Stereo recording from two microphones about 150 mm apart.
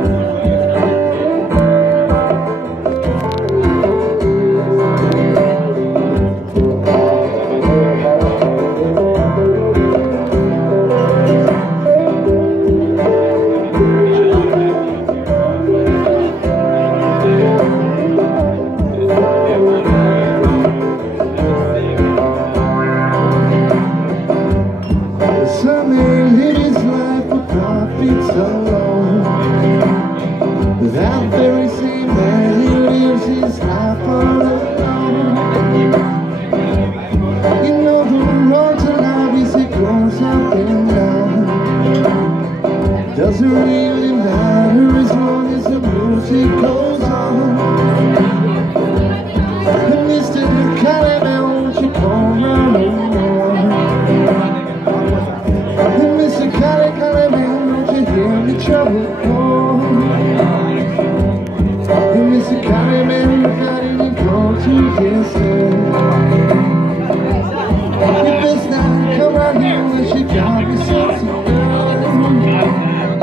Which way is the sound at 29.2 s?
25° right (ahead or behind).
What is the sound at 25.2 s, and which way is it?
Music, 20° right (ahead or behind).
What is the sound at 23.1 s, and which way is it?
Music, 20° right (ahead or behind).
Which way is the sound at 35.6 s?
25° right (ahead or behind).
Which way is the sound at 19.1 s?
15° right (ahead or behind).